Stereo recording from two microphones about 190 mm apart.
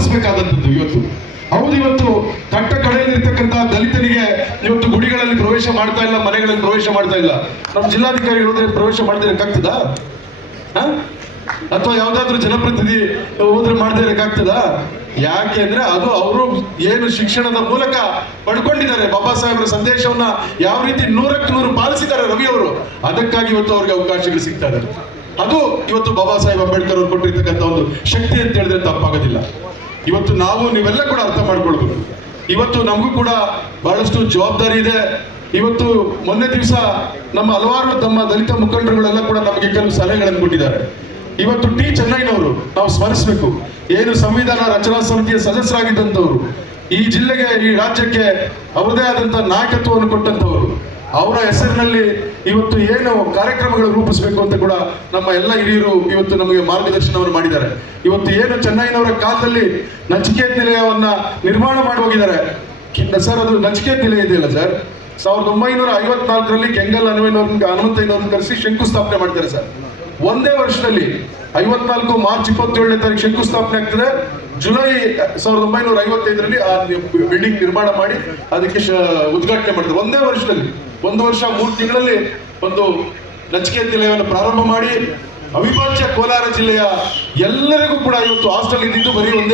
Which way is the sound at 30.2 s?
15° left (ahead or behind).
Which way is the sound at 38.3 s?
20° left (ahead or behind).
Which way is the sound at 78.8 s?
15° left (ahead or behind).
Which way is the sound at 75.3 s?
15° left (ahead or behind).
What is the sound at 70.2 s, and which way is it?
A man's voice, 15° left (ahead or behind).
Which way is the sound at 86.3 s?
15° left (ahead or behind).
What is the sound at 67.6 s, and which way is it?
A man's voice, 15° left (ahead or behind).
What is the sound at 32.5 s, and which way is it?
A man's voice, 15° left (ahead or behind).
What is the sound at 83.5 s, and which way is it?
A man's voice, 15° left (ahead or behind).